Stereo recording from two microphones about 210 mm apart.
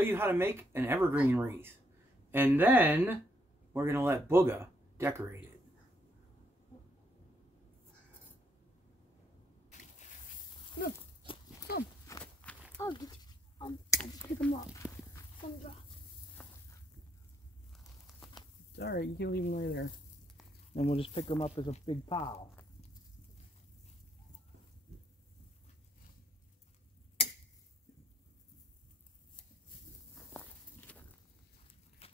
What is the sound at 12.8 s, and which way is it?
Dog, 20° left (ahead or behind).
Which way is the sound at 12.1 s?
15° left (ahead or behind).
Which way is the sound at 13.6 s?
15° left (ahead or behind).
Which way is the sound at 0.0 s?
10° right (ahead or behind).